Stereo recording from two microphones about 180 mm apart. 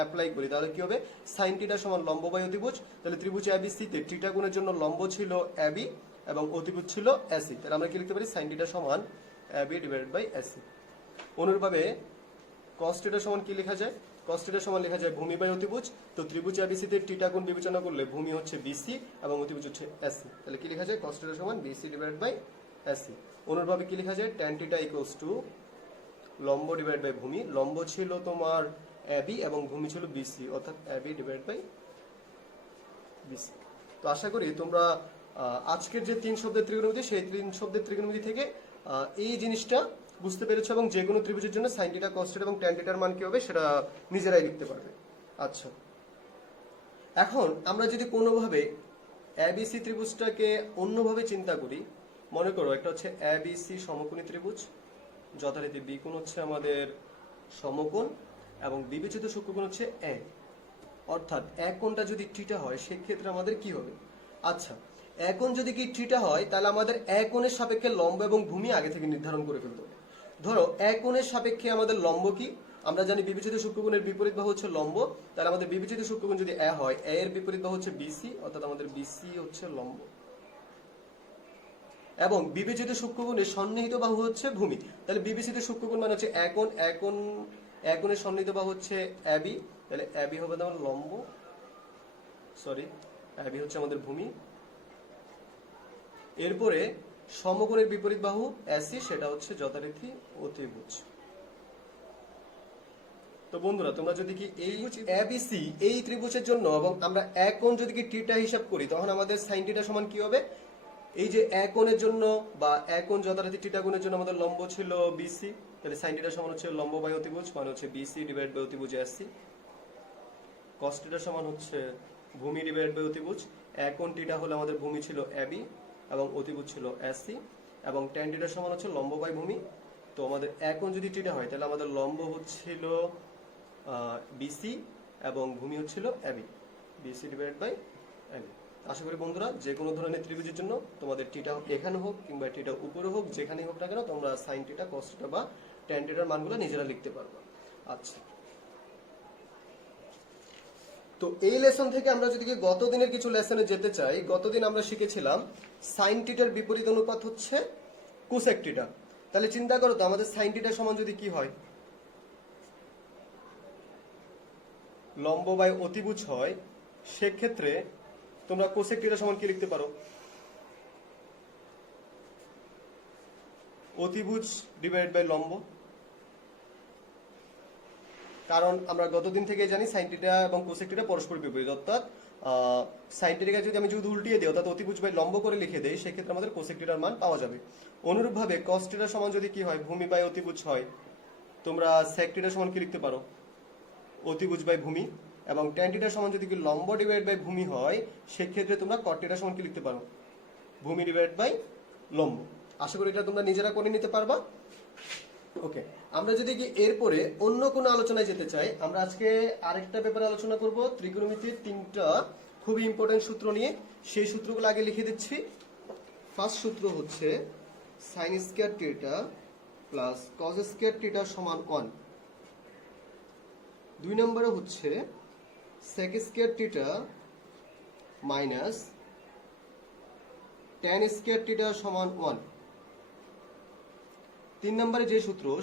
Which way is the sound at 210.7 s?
40° left (ahead or behind).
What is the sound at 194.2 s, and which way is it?
A man's voice, 45° left (ahead or behind).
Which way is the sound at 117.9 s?
35° left (ahead or behind).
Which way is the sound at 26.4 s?
30° left (ahead or behind).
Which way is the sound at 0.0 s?
25° left (ahead or behind).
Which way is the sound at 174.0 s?
45° left (ahead or behind).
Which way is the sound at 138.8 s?
35° left (ahead or behind).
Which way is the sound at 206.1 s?
30° left (ahead or behind).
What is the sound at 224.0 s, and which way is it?
Speech, 40° left (ahead or behind).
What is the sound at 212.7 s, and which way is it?
A man's voice, 25° left (ahead or behind).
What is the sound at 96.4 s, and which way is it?
Speech, 35° left (ahead or behind).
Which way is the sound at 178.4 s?
40° left (ahead or behind).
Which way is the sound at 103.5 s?
30° left (ahead or behind).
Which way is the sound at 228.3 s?
35° left (ahead or behind).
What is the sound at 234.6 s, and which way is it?
Speech, 40° left (ahead or behind).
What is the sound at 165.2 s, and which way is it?
Speech, 45° left (ahead or behind).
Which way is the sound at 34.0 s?
25° left (ahead or behind).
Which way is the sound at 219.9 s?
40° left (ahead or behind).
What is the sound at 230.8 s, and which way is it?
Speech, 35° left (ahead or behind).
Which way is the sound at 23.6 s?
30° left (ahead or behind).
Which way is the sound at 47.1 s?
35° left (ahead or behind).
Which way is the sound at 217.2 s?
40° left (ahead or behind).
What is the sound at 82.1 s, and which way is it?
A man's voice, 30° left (ahead or behind).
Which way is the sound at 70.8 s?
35° left (ahead or behind).